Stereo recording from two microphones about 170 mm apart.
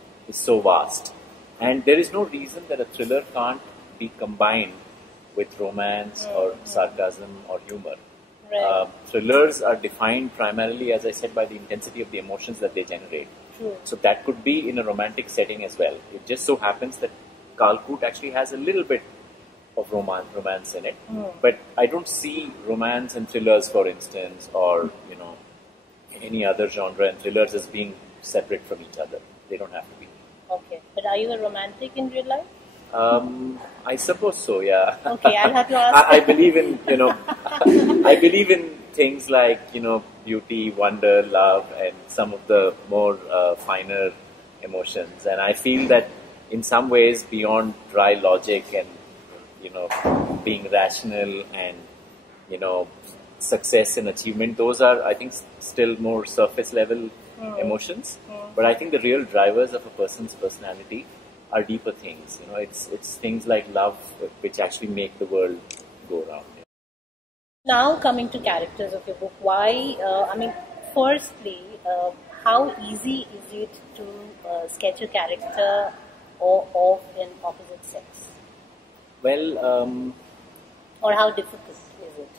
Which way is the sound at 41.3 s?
15° right (ahead or behind).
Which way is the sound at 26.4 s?
15° right (ahead or behind).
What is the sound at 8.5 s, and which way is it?
Speech, 15° right (ahead or behind).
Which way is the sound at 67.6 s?
10° left (ahead or behind).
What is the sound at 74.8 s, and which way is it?
A woman's voice, 10° left (ahead or behind).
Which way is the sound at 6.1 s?
10° left (ahead or behind).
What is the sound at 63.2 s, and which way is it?
Speech, 15° right (ahead or behind).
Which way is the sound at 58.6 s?
15° right (ahead or behind).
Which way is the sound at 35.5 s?
10° left (ahead or behind).